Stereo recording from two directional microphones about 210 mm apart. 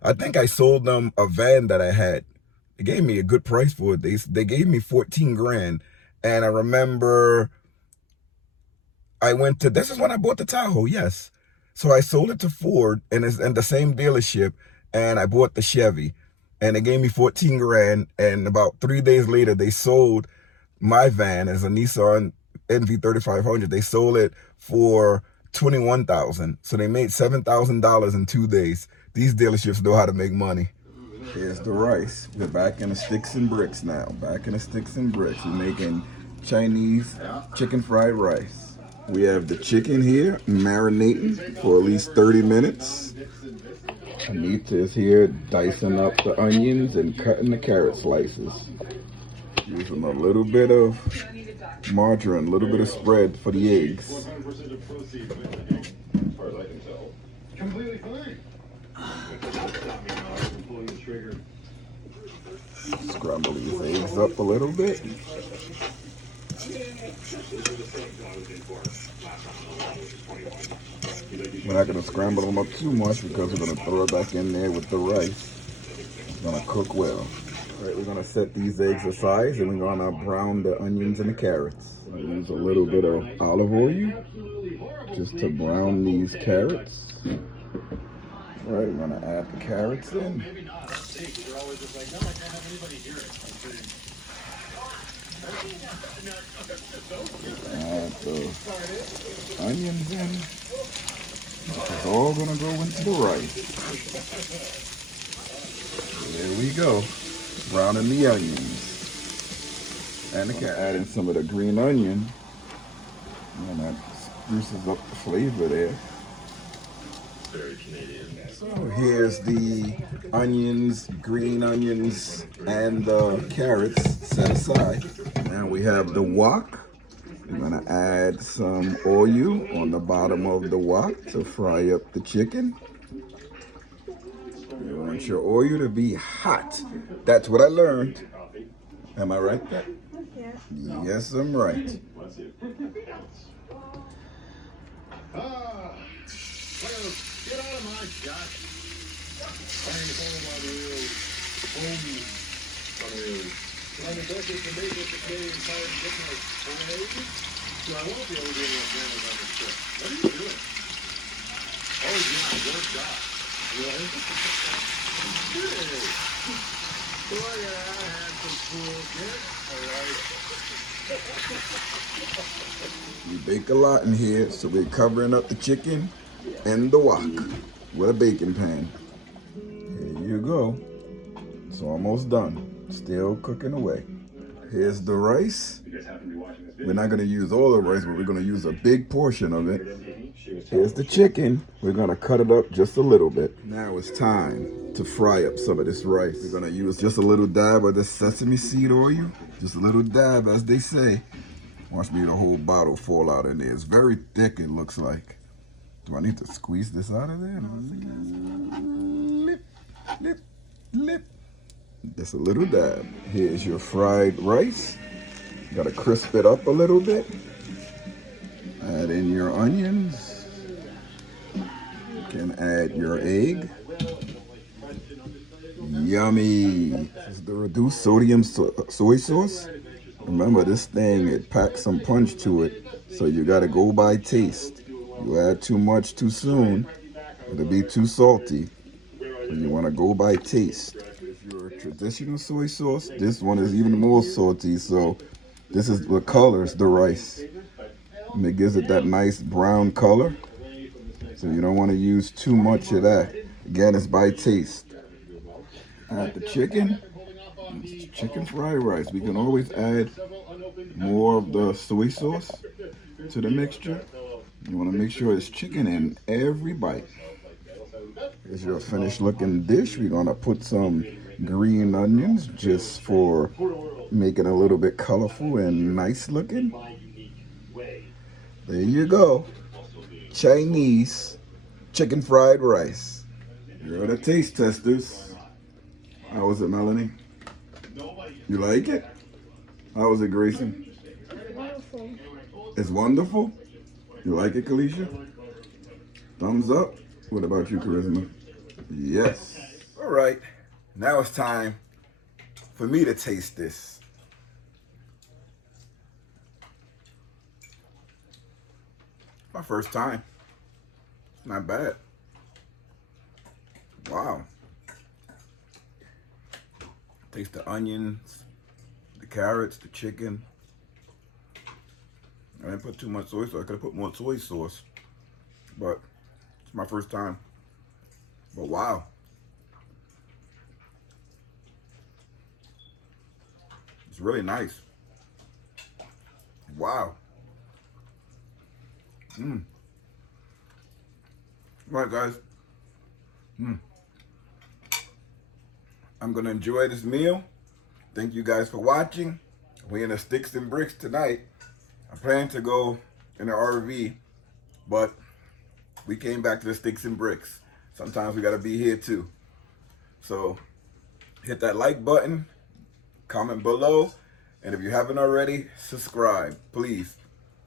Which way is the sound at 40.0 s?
60° right (ahead or behind).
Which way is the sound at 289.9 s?
65° right (ahead or behind).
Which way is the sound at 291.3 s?
Centre (ahead or behind).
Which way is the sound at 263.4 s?
Centre (ahead or behind).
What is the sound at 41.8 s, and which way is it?
Speech, 5° right (ahead or behind).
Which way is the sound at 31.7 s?
75° right (ahead or behind).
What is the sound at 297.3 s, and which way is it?
Speech, 65° right (ahead or behind).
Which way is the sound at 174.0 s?
Centre (ahead or behind).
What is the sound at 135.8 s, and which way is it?
Speech, 5° right (ahead or behind).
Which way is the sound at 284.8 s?
45° right (ahead or behind).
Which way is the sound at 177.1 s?
Centre (ahead or behind).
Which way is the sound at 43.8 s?
5° right (ahead or behind).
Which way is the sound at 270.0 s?
55° right (ahead or behind).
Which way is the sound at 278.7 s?
Centre (ahead or behind).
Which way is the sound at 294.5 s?
60° right (ahead or behind).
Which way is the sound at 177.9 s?
70° right (ahead or behind).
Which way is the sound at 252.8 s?
Centre (ahead or behind).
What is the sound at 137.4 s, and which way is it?
Speech, centre (ahead or behind).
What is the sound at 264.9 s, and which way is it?
Speech, centre (ahead or behind).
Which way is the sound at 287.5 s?
Centre (ahead or behind).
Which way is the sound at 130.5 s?
65° right (ahead or behind).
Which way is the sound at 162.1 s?
Centre (ahead or behind).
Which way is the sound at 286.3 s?
70° right (ahead or behind).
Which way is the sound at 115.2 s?
Centre (ahead or behind).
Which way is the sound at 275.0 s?
Centre (ahead or behind).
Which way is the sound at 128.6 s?
65° right (ahead or behind).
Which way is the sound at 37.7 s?
75° right (ahead or behind).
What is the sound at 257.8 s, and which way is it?
Speech, centre (ahead or behind).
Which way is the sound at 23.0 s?
15° right (ahead or behind).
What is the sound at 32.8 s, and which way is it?
Speech, centre (ahead or behind).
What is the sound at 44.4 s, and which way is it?
Speech, 20° right (ahead or behind).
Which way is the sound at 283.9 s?
65° right (ahead or behind).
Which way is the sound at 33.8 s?
75° right (ahead or behind).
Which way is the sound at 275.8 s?
Centre (ahead or behind).